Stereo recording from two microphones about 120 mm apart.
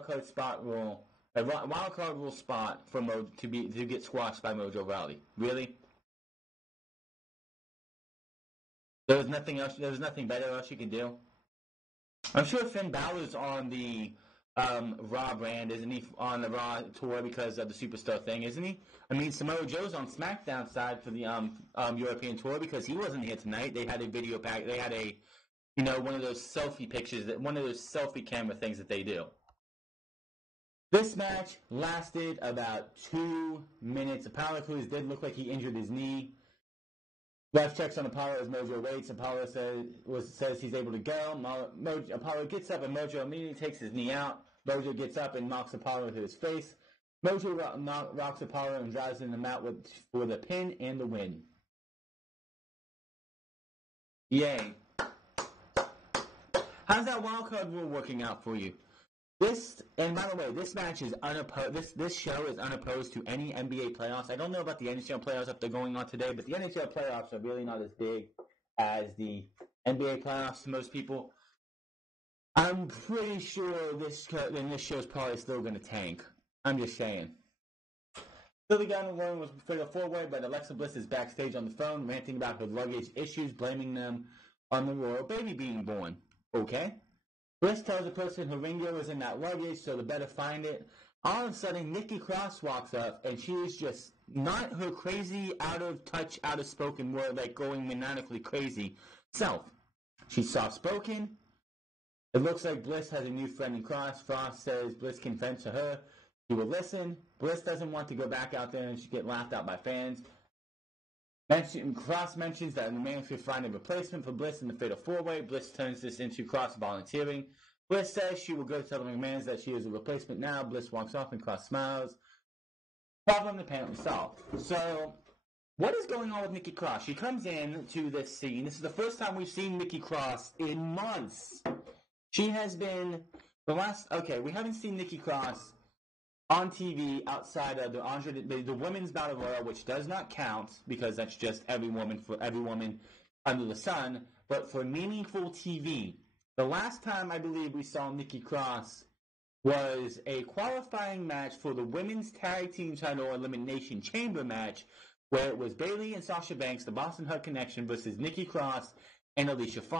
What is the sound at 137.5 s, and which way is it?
Speech, 25° right (ahead or behind).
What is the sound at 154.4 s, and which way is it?
A man's voice, 15° right (ahead or behind).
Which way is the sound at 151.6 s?
5° right (ahead or behind).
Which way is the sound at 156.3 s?
25° right (ahead or behind).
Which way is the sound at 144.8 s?
25° right (ahead or behind).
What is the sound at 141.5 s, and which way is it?
Speech, 20° right (ahead or behind).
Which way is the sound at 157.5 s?
10° right (ahead or behind).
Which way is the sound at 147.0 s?
25° right (ahead or behind).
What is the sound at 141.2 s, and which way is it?
Speech, centre (ahead or behind).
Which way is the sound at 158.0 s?
Centre (ahead or behind).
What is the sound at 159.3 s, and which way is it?
Speech, centre (ahead or behind).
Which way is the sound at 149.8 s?
Centre (ahead or behind).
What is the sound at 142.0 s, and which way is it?
A man's voice, 10° right (ahead or behind).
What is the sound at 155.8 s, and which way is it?
Speech, centre (ahead or behind).